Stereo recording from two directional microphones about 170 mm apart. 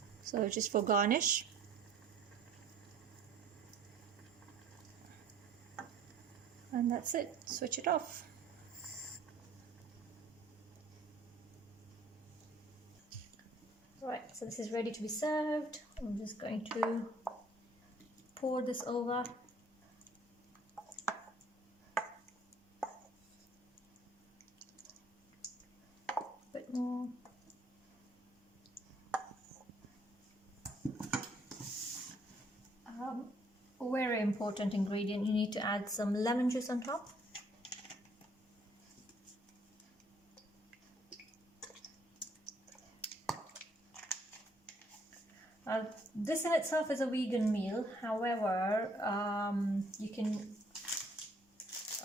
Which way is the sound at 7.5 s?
55° right (ahead or behind).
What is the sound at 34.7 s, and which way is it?
Speech, 35° left (ahead or behind).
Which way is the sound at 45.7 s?
15° left (ahead or behind).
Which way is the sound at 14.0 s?
20° left (ahead or behind).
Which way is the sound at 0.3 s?
50° right (ahead or behind).